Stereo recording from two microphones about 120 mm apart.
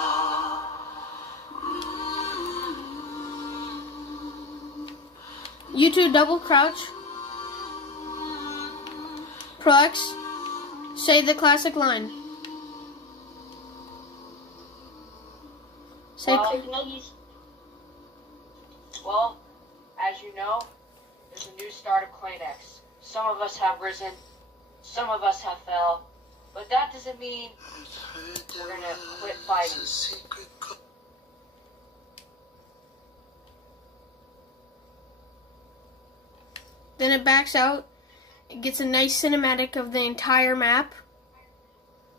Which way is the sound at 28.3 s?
40° left (ahead or behind).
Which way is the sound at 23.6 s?
Centre (ahead or behind).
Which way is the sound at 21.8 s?
5° left (ahead or behind).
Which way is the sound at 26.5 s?
5° left (ahead or behind).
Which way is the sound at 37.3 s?
35° left (ahead or behind).